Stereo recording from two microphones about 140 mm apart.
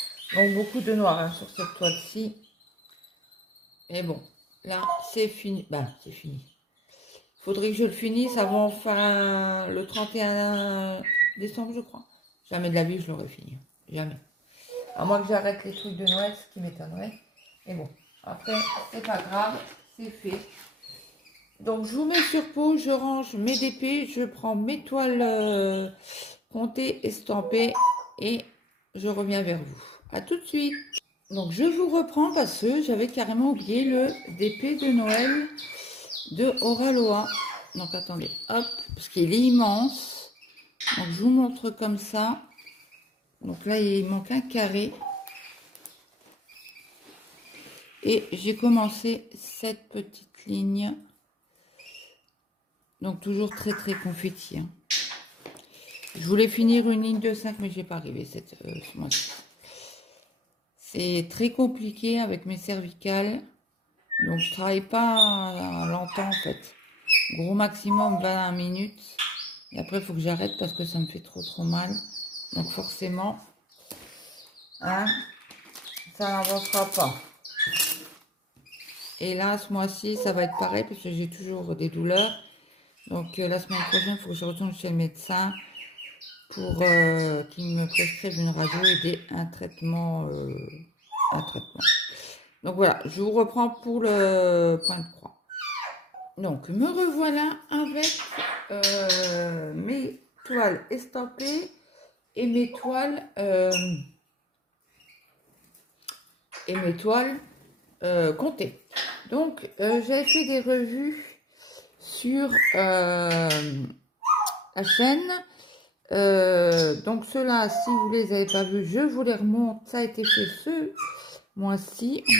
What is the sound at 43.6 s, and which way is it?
Speech, 60° left (ahead or behind).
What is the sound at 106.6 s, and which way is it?
Speech, 45° left (ahead or behind).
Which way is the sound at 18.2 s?
40° left (ahead or behind).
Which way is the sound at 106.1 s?
50° left (ahead or behind).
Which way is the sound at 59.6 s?
50° left (ahead or behind).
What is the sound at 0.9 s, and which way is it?
Speech, 20° left (ahead or behind).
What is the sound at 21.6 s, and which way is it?
A woman's voice, 25° left (ahead or behind).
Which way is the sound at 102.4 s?
45° left (ahead or behind).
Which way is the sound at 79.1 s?
45° left (ahead or behind).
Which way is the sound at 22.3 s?
50° left (ahead or behind).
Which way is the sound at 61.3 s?
45° left (ahead or behind).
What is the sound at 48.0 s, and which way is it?
Speech, 45° left (ahead or behind).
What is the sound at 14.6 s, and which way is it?
Speech, 40° left (ahead or behind).